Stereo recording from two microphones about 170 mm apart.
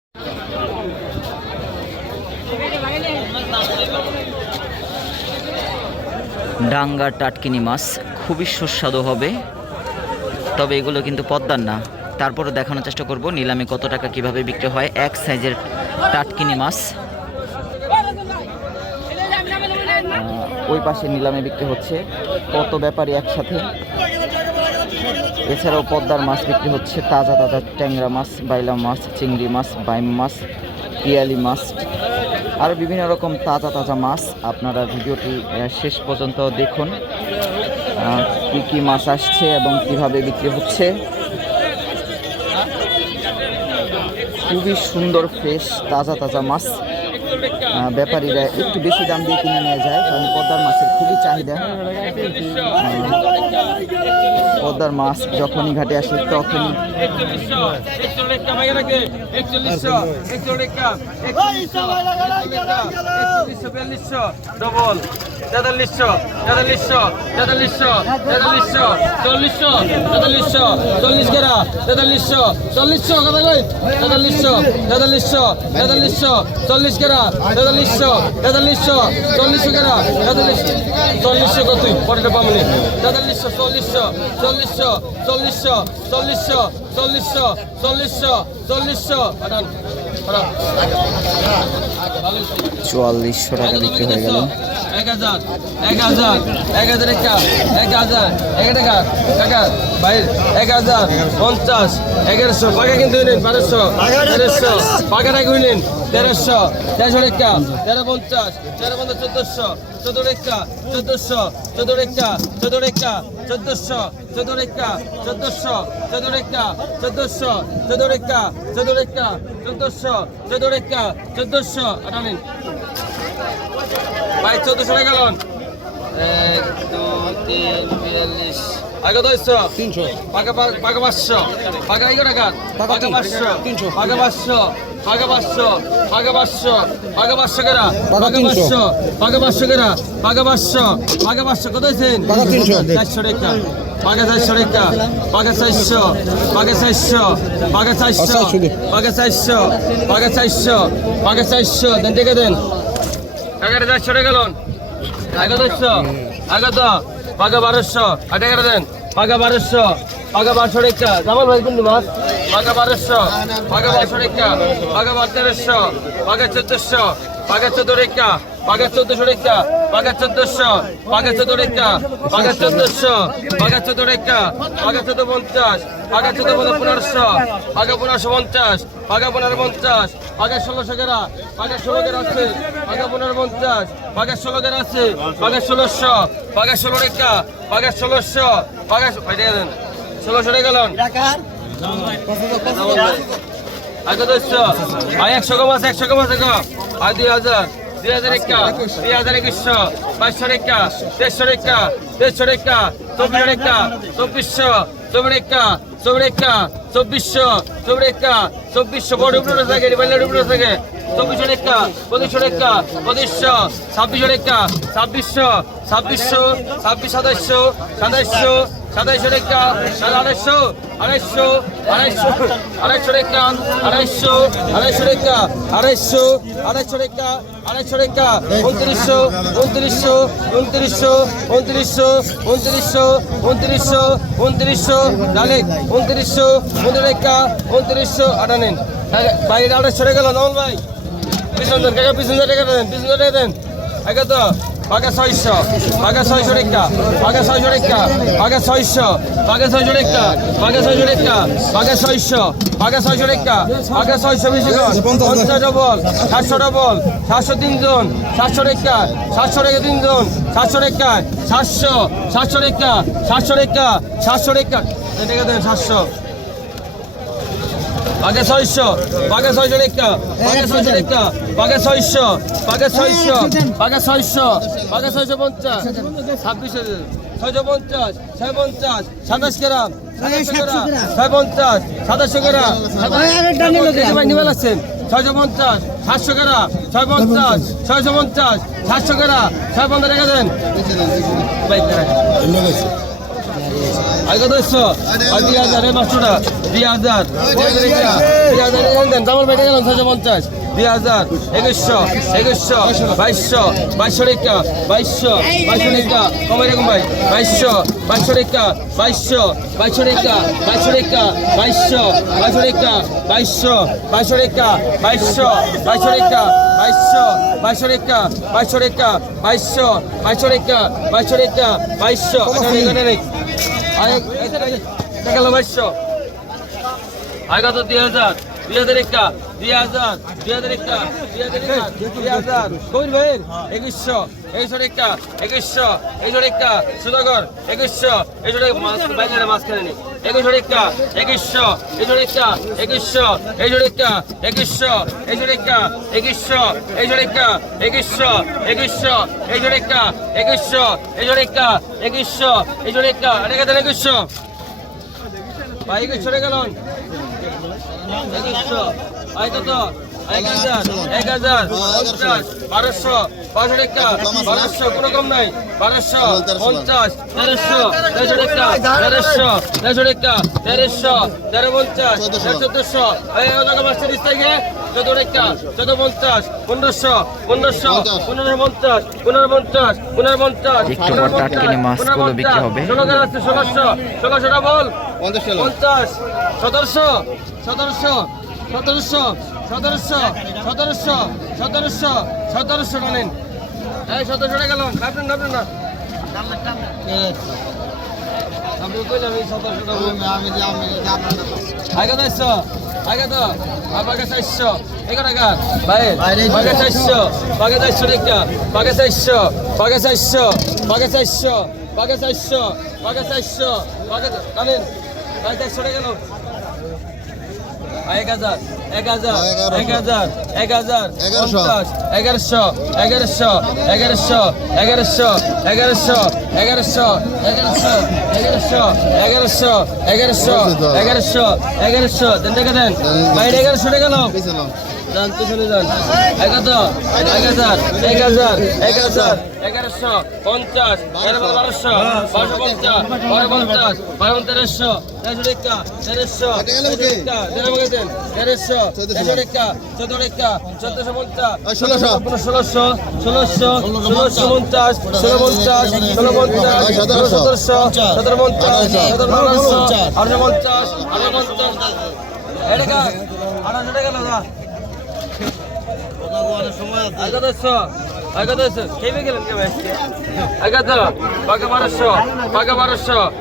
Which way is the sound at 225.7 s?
20° left (ahead or behind).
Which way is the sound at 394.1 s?
Centre (ahead or behind).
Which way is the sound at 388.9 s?
20° left (ahead or behind).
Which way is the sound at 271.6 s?
5° left (ahead or behind).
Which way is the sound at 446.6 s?
25° left (ahead or behind).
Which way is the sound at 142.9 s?
25° left (ahead or behind).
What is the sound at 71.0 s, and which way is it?
A man's voice, 20° left (ahead or behind).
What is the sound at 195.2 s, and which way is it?
A man's voice, 5° right (ahead or behind).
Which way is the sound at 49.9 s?
Centre (ahead or behind).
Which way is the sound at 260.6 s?
20° left (ahead or behind).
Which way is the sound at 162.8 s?
5° left (ahead or behind).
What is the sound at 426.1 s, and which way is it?
Speech, 15° left (ahead or behind).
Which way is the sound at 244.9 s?
15° left (ahead or behind).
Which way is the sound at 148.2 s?
65° right (ahead or behind).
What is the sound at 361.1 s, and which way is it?
Speech, centre (ahead or behind).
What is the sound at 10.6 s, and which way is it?
Speech, centre (ahead or behind).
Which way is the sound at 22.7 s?
20° right (ahead or behind).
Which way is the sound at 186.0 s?
5° left (ahead or behind).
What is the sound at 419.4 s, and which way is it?
A man's voice, 35° left (ahead or behind).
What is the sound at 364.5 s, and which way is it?
A man's voice, 25° left (ahead or behind).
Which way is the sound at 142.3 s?
45° right (ahead or behind).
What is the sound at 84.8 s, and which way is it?
A man's voice, 20° left (ahead or behind).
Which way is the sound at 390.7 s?
20° left (ahead or behind).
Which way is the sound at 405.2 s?
15° left (ahead or behind).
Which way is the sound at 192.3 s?
65° right (ahead or behind).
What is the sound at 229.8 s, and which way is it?
Speech, 20° left (ahead or behind).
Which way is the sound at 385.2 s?
35° left (ahead or behind).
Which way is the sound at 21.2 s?
15° right (ahead or behind).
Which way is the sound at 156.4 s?
Centre (ahead or behind).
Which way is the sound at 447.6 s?
40° left (ahead or behind).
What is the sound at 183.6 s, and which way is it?
A man's voice, 15° left (ahead or behind).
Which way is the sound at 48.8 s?
15° right (ahead or behind).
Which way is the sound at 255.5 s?
15° left (ahead or behind).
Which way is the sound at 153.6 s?
10° left (ahead or behind).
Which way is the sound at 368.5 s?
10° left (ahead or behind).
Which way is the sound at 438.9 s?
35° left (ahead or behind).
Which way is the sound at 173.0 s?
Centre (ahead or behind).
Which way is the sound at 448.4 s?
55° left (ahead or behind).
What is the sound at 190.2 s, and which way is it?
Speech, 15° left (ahead or behind).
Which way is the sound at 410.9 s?
40° left (ahead or behind).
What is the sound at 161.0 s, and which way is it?
A man's voice, centre (ahead or behind).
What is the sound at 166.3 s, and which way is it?
Speech, 15° left (ahead or behind).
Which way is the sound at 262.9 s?
5° left (ahead or behind).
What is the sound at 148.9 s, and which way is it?
Speech, 20° left (ahead or behind).